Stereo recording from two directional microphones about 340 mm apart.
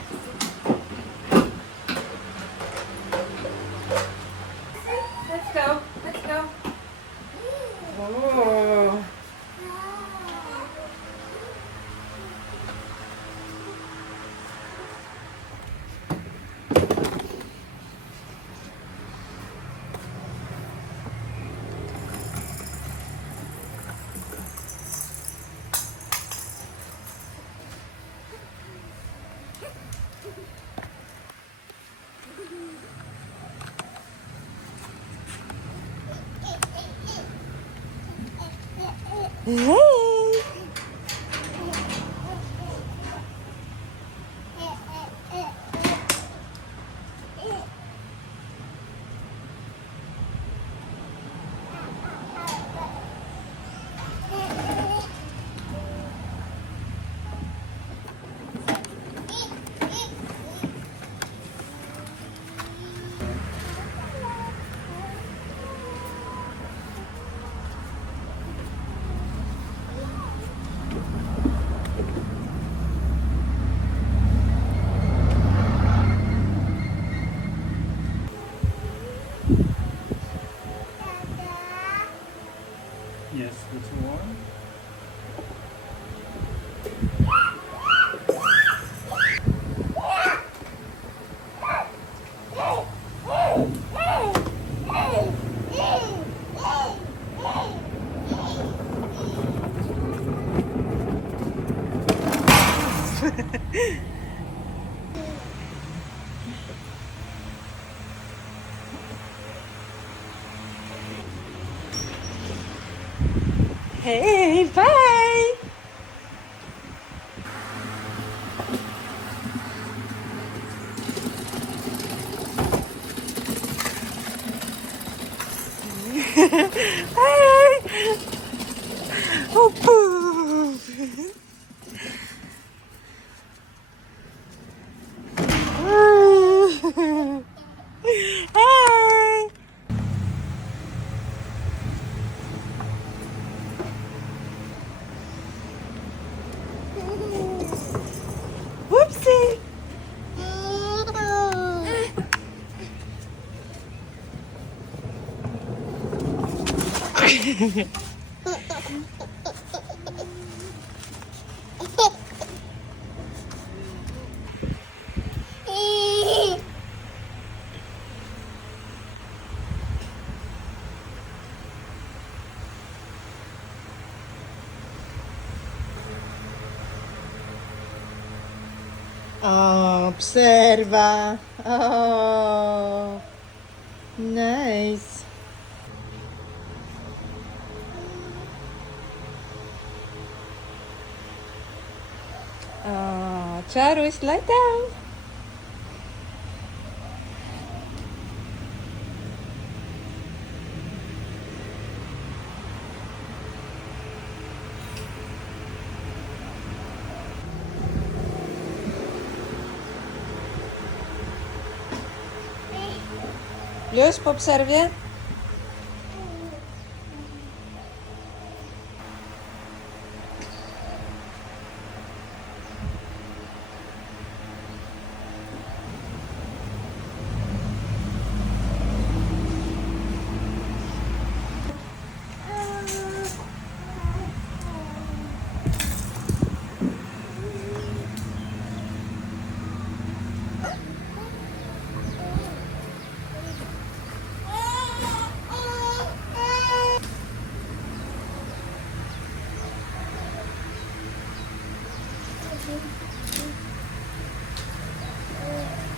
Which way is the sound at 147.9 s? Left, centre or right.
Centre.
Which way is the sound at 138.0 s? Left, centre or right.
Centre.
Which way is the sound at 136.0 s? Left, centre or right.
Centre.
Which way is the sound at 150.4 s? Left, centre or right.
Centre.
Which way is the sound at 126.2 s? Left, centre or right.
Centre.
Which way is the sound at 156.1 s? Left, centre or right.
Centre.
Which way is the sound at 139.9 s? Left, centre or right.
Centre.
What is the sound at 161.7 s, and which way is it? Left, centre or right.
Babbling, centre.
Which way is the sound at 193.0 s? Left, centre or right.
Centre.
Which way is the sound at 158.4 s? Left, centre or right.
Centre.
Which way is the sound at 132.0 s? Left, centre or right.
Centre.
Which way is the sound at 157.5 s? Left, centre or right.
Centre.